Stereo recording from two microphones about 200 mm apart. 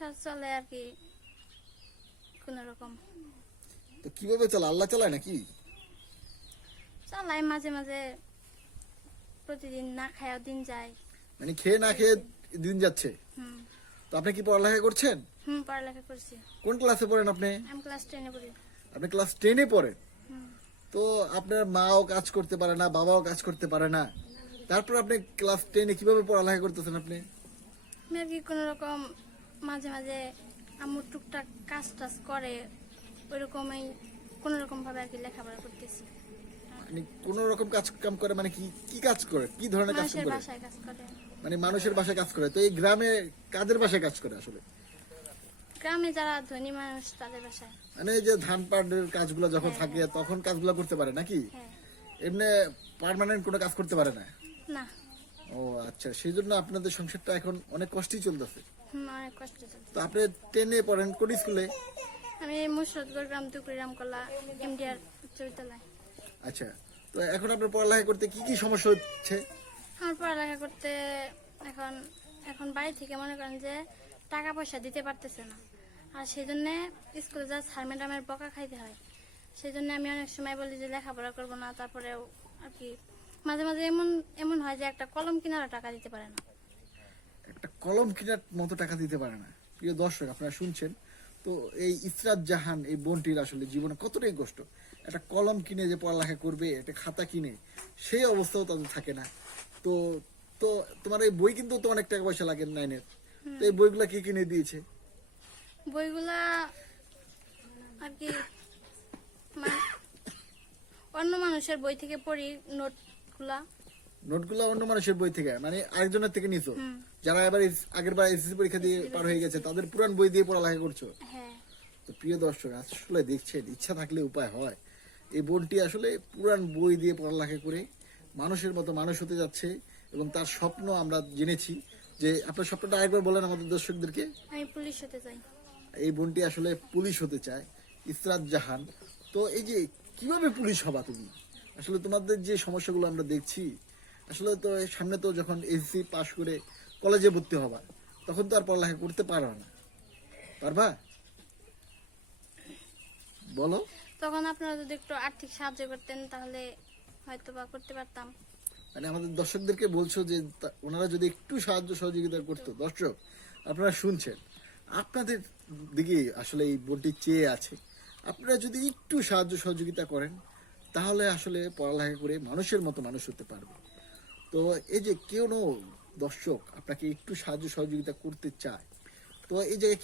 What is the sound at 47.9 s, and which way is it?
A man's voice, 55° right (ahead or behind).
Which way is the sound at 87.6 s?
60° right (ahead or behind).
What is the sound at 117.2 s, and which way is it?
A man's voice, 55° right (ahead or behind).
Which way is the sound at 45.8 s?
5° right (ahead or behind).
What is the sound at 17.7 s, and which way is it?
A woman's voice, centre (ahead or behind).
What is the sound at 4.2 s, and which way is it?
Speech, 50° right (ahead or behind).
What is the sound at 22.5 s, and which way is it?
A man's voice, 55° right (ahead or behind).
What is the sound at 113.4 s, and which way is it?
Speech, 5° right (ahead or behind).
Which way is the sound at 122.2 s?
55° right (ahead or behind).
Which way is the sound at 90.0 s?
60° right (ahead or behind).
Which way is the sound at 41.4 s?
60° right (ahead or behind).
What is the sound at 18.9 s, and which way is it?
Speech, 55° right (ahead or behind).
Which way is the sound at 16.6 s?
55° right (ahead or behind).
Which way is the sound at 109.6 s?
Centre (ahead or behind).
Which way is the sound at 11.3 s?
60° right (ahead or behind).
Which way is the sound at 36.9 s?
55° right (ahead or behind).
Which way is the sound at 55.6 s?
55° right (ahead or behind).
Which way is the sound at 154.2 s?
Centre (ahead or behind).